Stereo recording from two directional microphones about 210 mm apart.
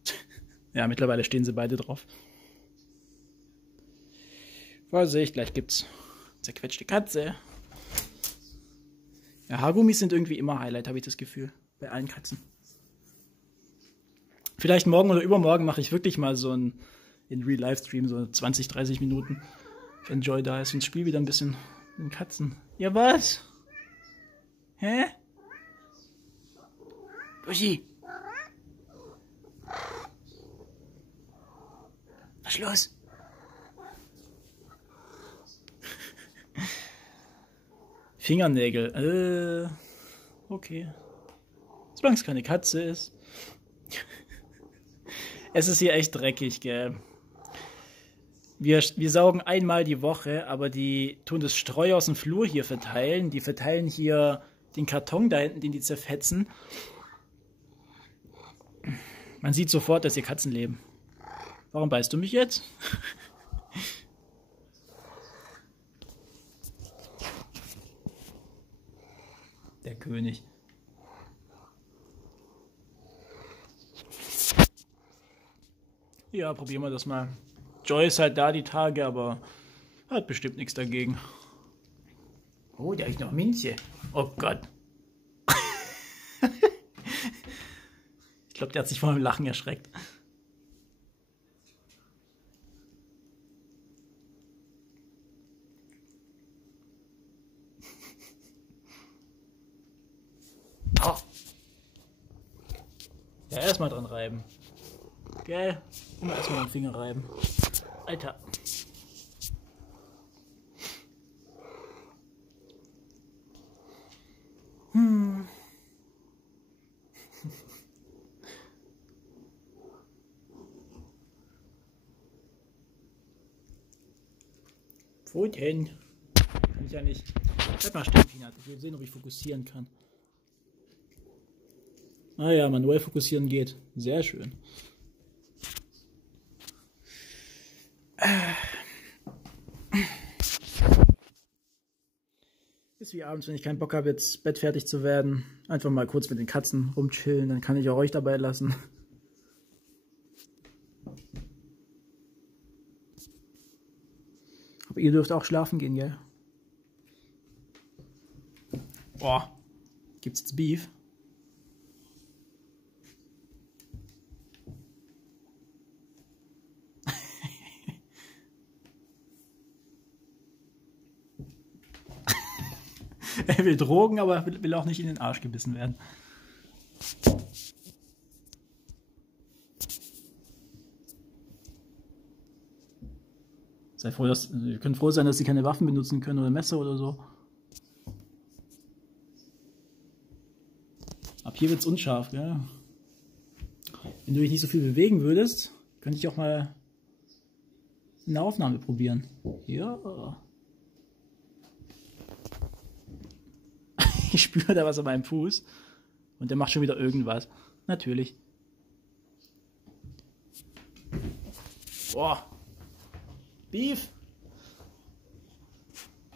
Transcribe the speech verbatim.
Ja, mittlerweile stehen sie beide drauf. Vorsicht, gleich gibt's zerquetschte Katze. Ja, Haargummis sind irgendwie immer Highlight, habe ich das Gefühl. Bei allen Katzen. Vielleicht morgen oder übermorgen mache ich wirklich mal so ein in Real-Live-Stream, so zwanzig, dreißig Minuten, wenn Joy da ist und spiele wieder ein bisschen mit den Katzen. Ja, was? Hä? Buschi? Was ist los? Fingernägel. Äh, okay. Solange es keine Katze ist. Es ist hier echt dreckig, gell. Wir, wir saugen einmal die Woche, aber die tun das Streu aus dem Flur hier verteilen. Die verteilen hier den Karton da hinten, den die zerfetzen. Man sieht sofort, dass hier Katzen leben. Warum beißt du mich jetzt? Der König. Ja, probieren wir das mal. Joy ist halt da die Tage, aber hat bestimmt nichts dagegen. Oh, da ist noch Minze. Oh Gott. Ich glaube, der hat sich vor meinem Lachen erschreckt. Oh. Ja, erstmal dran reiben. Gell? Immer erstmal den Finger reiben. Alter. Hm. Pfoten. Kann ich ja nicht. Bleib mal stehen, Peanut. Ich will sehen, ob ich fokussieren kann. Ah ja, manuell fokussieren geht. Sehr schön. Ist wie abends, wenn ich keinen Bock habe, jetzt Bett fertig zu werden. Einfach mal kurz mit den Katzen rumchillen, dann kann ich auch euch dabei lassen. Aber ihr dürft auch schlafen gehen, gell? Boah, gibt's jetzt Beef? Er will Drogen, aber will auch nicht in den Arsch gebissen werden. Sei froh, dass, wir können froh sein, dass sie keine Waffen benutzen können oder Messer oder so. Ab hier wird's unscharf, gell? Wenn du dich nicht so viel bewegen würdest, könnte ich auch mal eine Aufnahme probieren. Ja. Ich spüre da was an meinem Fuß und der macht schon wieder irgendwas. Natürlich. Boah. Beef.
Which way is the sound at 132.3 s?
25° right (ahead or behind).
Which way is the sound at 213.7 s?
15° right (ahead or behind).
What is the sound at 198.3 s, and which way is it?
Speech, 15° left (ahead or behind).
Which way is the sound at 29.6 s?
5° right (ahead or behind).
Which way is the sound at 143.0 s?
5° right (ahead or behind).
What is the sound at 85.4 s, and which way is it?
Cough, centre (ahead or behind).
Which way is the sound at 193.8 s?
5° left (ahead or behind).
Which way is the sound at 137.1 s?
Centre (ahead or behind).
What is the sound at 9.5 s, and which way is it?
A man's voice, centre (ahead or behind).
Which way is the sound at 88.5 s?
5° left (ahead or behind).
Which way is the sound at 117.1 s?
15° left (ahead or behind).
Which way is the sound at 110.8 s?
5° right (ahead or behind).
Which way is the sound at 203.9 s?
10° right (ahead or behind).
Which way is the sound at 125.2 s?
Centre (ahead or behind).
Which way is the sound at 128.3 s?
15° right (ahead or behind).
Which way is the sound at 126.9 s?
10° right (ahead or behind).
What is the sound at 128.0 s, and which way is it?
Speech, centre (ahead or behind).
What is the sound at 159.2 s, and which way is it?
Speech, centre (ahead or behind).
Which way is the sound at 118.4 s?
5° left (ahead or behind).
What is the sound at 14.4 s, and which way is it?
A man's voice, centre (ahead or behind).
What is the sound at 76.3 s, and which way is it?
Speech, 5° right (ahead or behind).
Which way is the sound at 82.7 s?
15° right (ahead or behind).